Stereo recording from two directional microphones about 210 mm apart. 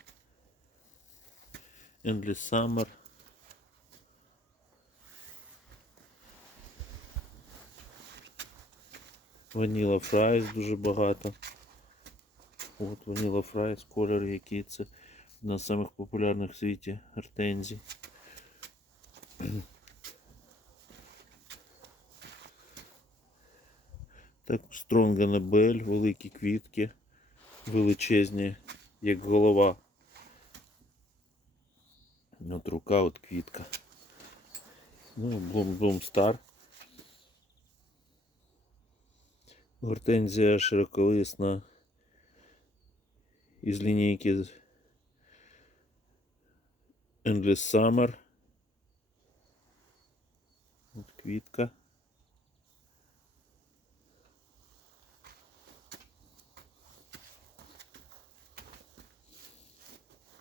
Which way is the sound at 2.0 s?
40° left (ahead or behind).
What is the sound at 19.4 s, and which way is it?
Speech, 40° left (ahead or behind).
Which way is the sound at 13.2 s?
30° left (ahead or behind).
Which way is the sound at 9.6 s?
35° left (ahead or behind).